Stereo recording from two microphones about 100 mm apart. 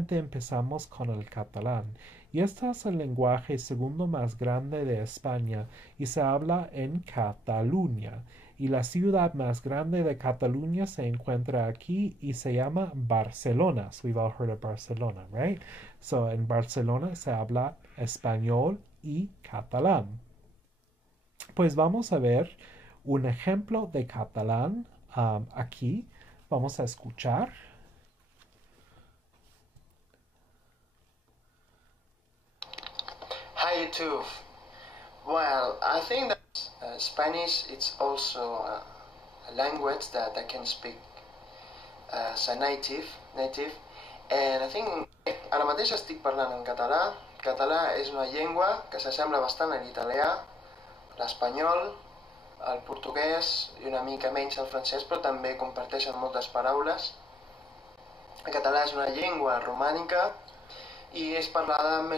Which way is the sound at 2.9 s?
25° right (ahead or behind).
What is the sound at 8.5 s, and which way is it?
Speech, 20° right (ahead or behind).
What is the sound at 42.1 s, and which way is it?
Speech, 5° left (ahead or behind).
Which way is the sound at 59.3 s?
25° right (ahead or behind).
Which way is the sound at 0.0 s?
20° right (ahead or behind).